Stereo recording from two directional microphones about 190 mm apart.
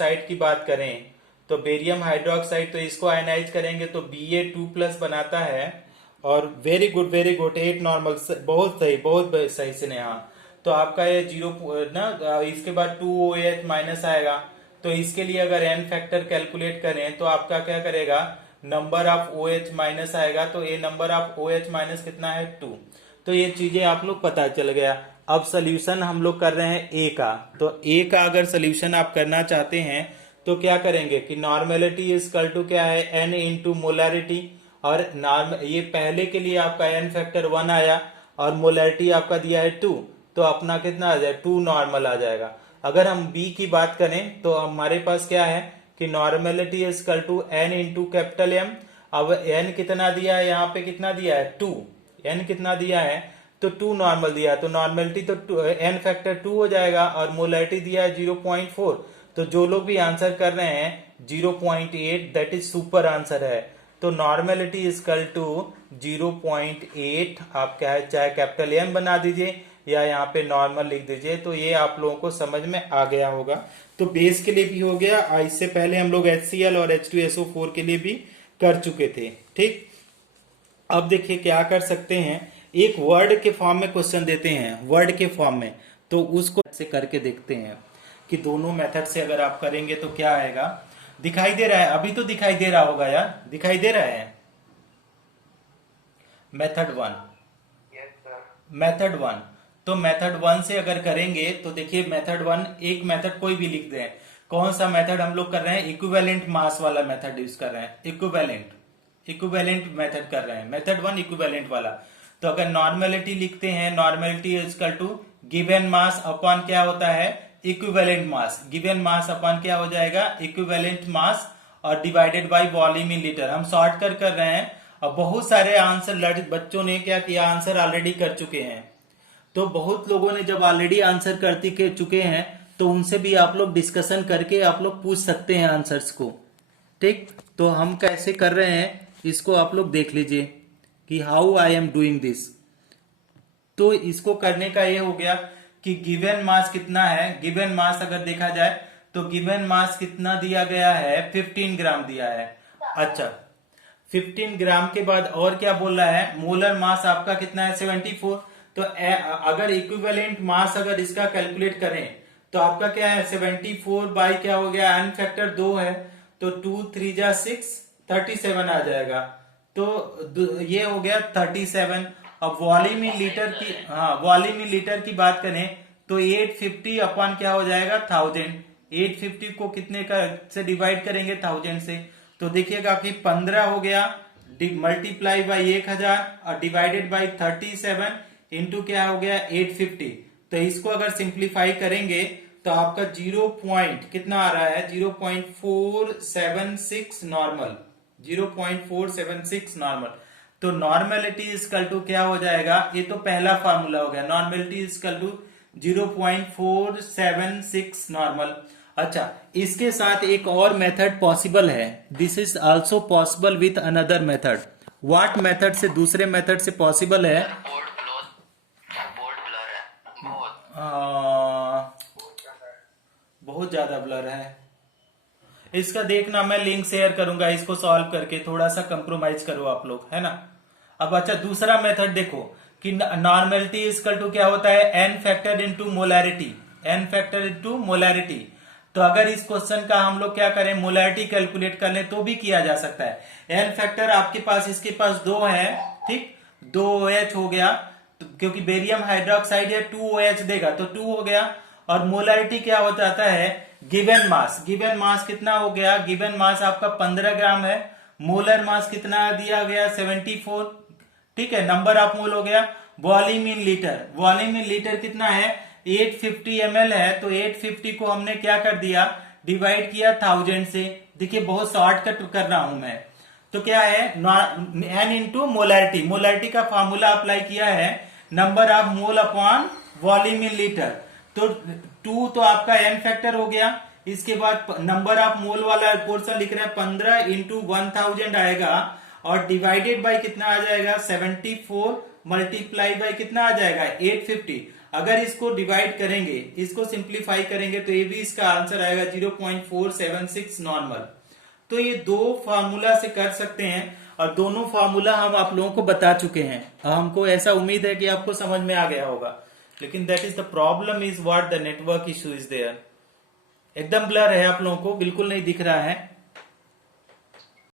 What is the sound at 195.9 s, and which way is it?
Speech, 50° right (ahead or behind).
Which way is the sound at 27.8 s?
35° right (ahead or behind).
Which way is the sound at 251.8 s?
40° right (ahead or behind).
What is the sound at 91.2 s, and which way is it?
Speech, 45° right (ahead or behind).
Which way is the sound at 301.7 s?
40° right (ahead or behind).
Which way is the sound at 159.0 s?
50° right (ahead or behind).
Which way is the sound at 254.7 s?
35° right (ahead or behind).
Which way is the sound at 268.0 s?
40° right (ahead or behind).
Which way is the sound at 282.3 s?
40° right (ahead or behind).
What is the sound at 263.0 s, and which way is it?
A man's voice, 40° right (ahead or behind).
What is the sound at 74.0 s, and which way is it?
Speech, 50° right (ahead or behind).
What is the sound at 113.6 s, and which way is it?
Speech, 45° right (ahead or behind).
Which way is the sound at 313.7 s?
45° right (ahead or behind).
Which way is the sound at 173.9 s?
45° right (ahead or behind).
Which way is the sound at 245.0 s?
40° right (ahead or behind).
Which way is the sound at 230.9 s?
40° right (ahead or behind).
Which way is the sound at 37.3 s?
30° right (ahead or behind).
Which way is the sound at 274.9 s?
45° right (ahead or behind).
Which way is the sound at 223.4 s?
45° right (ahead or behind).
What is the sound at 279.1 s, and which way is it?
Speech, 40° right (ahead or behind).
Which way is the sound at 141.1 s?
45° right (ahead or behind).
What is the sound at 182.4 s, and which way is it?
Speech, 45° right (ahead or behind).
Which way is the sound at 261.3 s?
40° right (ahead or behind).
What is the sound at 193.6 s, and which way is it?
Speech, 50° right (ahead or behind).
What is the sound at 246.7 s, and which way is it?
Speech, 40° right (ahead or behind).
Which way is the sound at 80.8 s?
40° right (ahead or behind).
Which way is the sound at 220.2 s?
40° right (ahead or behind).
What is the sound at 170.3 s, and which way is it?
Speech, 50° right (ahead or behind).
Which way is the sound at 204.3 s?
45° right (ahead or behind).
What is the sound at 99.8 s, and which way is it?
Speech, 40° right (ahead or behind).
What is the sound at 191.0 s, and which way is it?
Speech, 45° right (ahead or behind).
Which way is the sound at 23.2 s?
25° right (ahead or behind).